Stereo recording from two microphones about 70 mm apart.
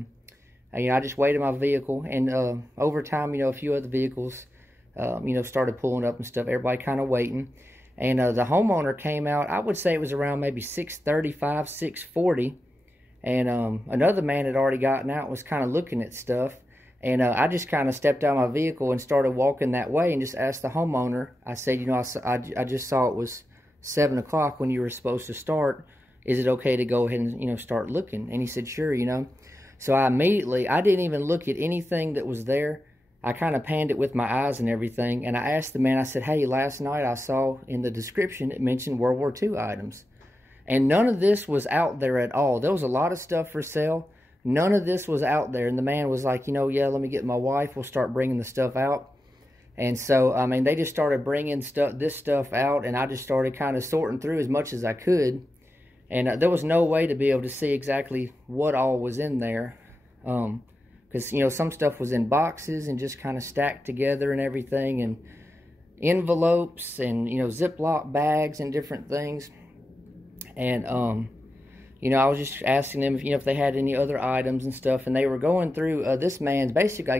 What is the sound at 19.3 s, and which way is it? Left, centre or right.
Speech, right.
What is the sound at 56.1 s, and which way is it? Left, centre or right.
Speech, right.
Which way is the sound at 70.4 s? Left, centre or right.
Right.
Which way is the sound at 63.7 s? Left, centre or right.
Right.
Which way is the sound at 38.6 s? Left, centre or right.
Right.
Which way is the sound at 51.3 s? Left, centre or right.
Right.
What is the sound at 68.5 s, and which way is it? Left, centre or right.
Speech, right.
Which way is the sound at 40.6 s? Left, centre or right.
Right.